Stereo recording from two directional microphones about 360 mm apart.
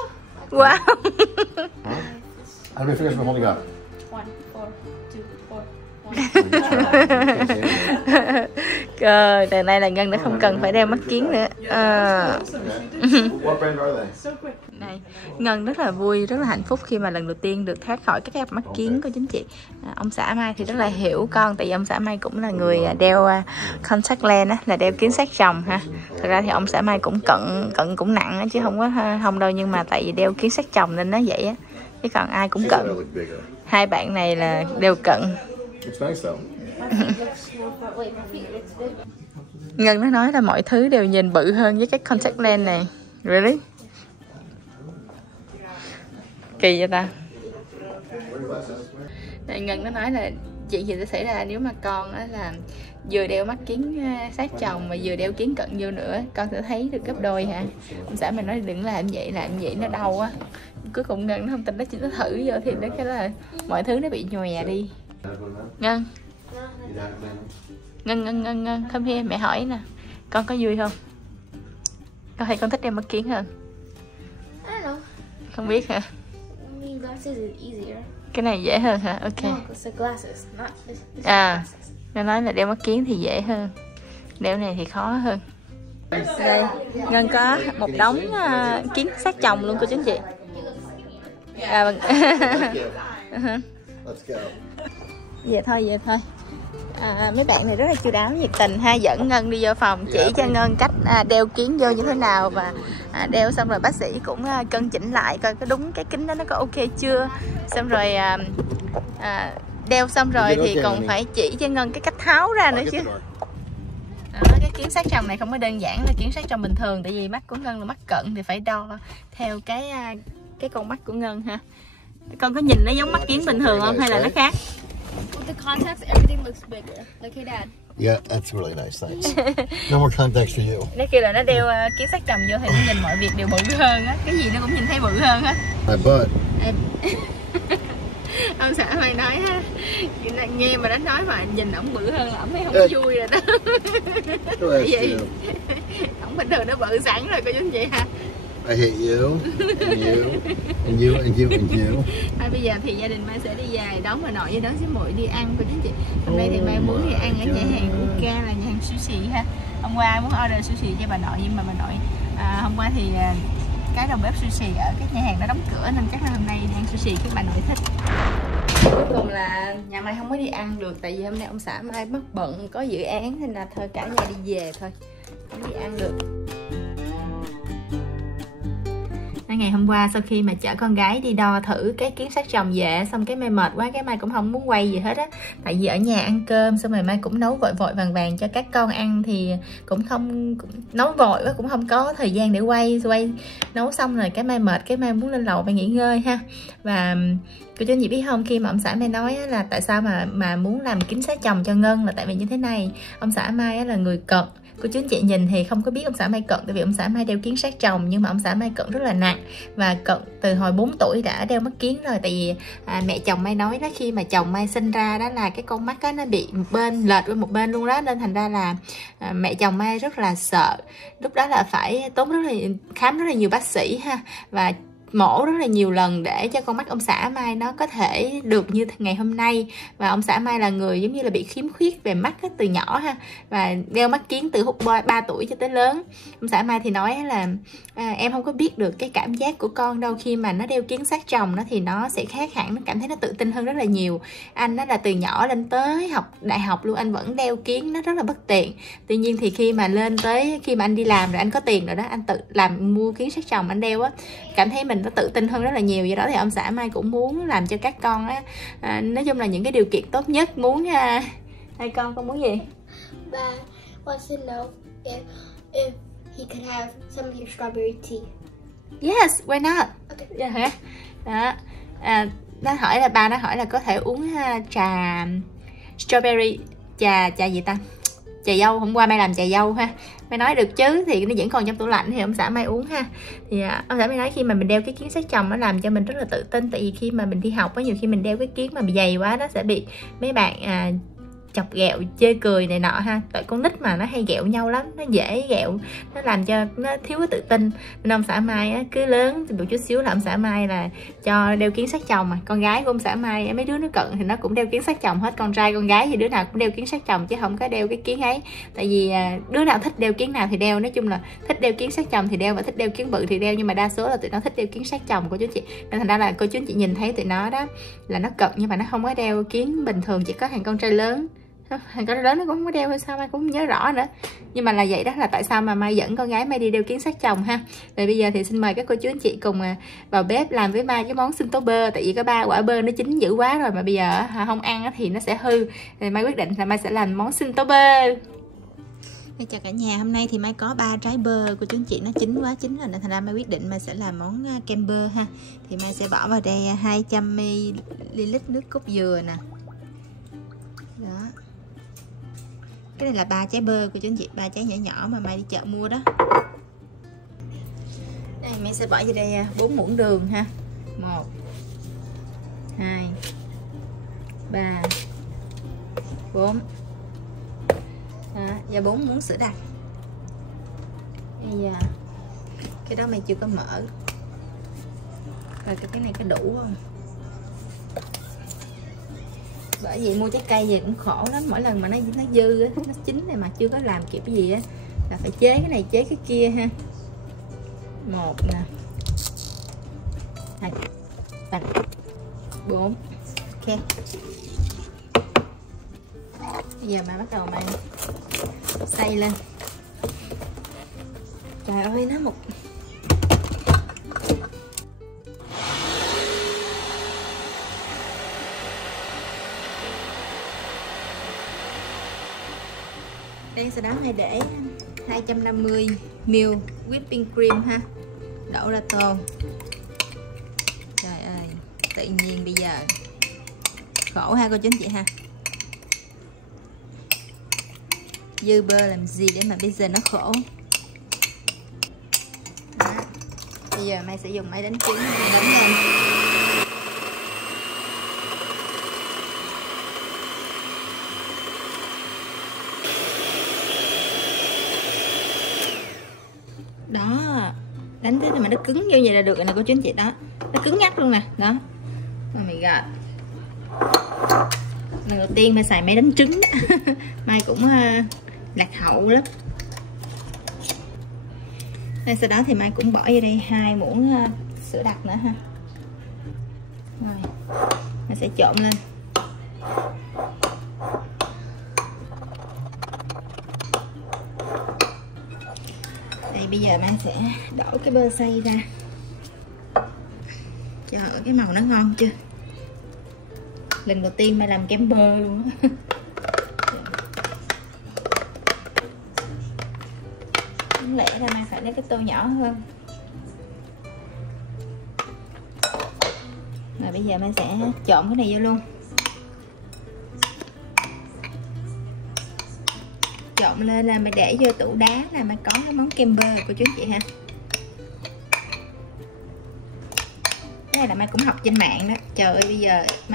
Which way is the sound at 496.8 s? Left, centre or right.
Centre.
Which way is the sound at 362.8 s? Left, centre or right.
Right.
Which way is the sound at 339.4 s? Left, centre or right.
Centre.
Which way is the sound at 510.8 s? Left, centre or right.
Left.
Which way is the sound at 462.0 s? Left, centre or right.
Centre.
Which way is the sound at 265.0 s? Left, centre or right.
Centre.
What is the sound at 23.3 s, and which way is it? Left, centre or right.
A woman's voice, centre.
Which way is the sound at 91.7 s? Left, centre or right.
Centre.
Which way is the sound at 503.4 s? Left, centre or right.
Left.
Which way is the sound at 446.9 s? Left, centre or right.
Centre.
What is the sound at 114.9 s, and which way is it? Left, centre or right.
Speech, centre.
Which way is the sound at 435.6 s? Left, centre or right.
Centre.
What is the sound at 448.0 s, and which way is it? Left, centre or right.
Speech, centre.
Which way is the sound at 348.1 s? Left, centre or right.
Right.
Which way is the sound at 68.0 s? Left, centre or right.
Centre.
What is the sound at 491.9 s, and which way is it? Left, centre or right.
Speech, left.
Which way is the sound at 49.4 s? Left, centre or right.
Centre.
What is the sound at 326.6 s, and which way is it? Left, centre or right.
A woman's voice, centre.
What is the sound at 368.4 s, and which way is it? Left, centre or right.
A woman's voice, right.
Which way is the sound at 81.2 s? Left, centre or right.
Centre.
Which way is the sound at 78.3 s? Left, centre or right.
Centre.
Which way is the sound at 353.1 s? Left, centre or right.
Right.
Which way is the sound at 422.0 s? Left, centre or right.
Right.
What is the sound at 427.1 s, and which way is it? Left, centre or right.
Cutlery, centre.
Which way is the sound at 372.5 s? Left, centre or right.
Right.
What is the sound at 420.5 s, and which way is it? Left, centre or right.
Cutlery, centre.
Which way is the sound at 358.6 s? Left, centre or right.
Right.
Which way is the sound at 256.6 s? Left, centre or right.
Centre.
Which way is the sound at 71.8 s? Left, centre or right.
Centre.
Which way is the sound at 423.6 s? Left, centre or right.
Centre.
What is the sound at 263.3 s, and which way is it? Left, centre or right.
Music, centre.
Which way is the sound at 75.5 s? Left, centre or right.
Centre.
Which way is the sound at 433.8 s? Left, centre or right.
Centre.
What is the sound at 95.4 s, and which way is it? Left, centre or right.
A woman's voice, centre.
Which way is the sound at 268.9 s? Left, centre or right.
Centre.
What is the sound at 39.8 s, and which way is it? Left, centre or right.
A woman's voice, centre.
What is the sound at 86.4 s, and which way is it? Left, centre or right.
A woman's voice, centre.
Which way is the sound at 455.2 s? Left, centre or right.
Left.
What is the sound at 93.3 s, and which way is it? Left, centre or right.
Speech, centre.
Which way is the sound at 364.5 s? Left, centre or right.
Right.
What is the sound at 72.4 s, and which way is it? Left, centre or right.
A woman's voice, centre.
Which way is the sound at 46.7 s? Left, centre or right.
Centre.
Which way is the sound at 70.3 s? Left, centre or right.
Centre.